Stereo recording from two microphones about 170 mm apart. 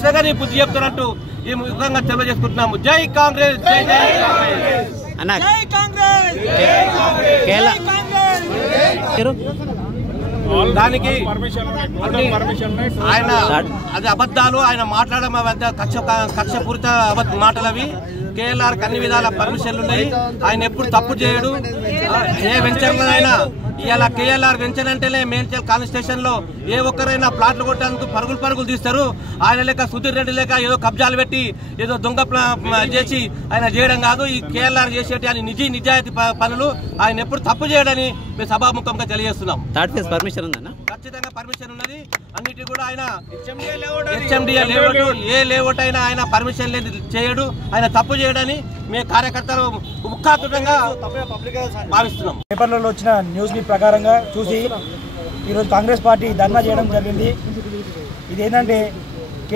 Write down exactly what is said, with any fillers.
బుద్ధి చెప్తున్నట్టు ఈ ముఖంగా తెలియజేసుకుంటున్నాము. జై కాంగ్రెస్, జై జై దానికి ఆయన అది అబద్ధాలు, ఆయన మాట్లాడడం కక్ష కక్షపూరిత మాటలు అవి. కేఎల్ఆర్ అన్ని విధాల పర్మిషన్లు ఉన్నాయి. ఆయన ఎప్పుడు తప్పు చేయడు. ఏ వెంచర్లైనా ఇవాళ కేఎల్ఆర్ వెంచర్ అంటేనే మేడ్చల్ కాన్స్టిట్యూషన్ లో ఏ ఒక్కరైనా ప్లాట్లు కొట్టడానికి పరుగులు పరుగులు తీస్తారు. ఆయన లేక సుధీర్ రెడ్డి లేక ఏదో కబ్జాలు పెట్టి ఏదో దొంగ చేసి ఆయన చేయడం కాదు. ఈ కేఎల్ఆర్ చేసేటి అని నిజ నిజాయితీ పనులు. ఆయన ఎప్పుడు తప్పు చేయడని మేము సభాముఖంగా తెలియజేస్తున్నాం. పర్మిషన్ ఉందన్న, ఖచ్చితంగా పర్మిషన్ ఉన్నది. అన్నిటి కూడా ఆయన హెచ్ఎండిఏ లేఅవుట్ ఏ లేఅవుట్ అయినా ఆయన పర్మిషన్ లేదు చేయడు. ఆయన తప్పు చేయడని మేము కార్యకర్తలు ముఖాతురంగా భావిస్తున్నాం. పేపర్లలో వచ్చిన న్యూస్ ని ప్రకారంగా చూసి ఈరోజు కాంగ్రెస్ పార్టీ ధర్నా చేయడం జరిగింది. ఇది ఏంటంటే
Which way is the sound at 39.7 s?
5° right (ahead or behind).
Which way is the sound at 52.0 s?
Centre (ahead or behind).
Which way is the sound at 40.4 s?
50° right (ahead or behind).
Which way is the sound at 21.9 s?
50° right (ahead or behind).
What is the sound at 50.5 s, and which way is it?
Speech, centre (ahead or behind).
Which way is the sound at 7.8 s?
30° right (ahead or behind).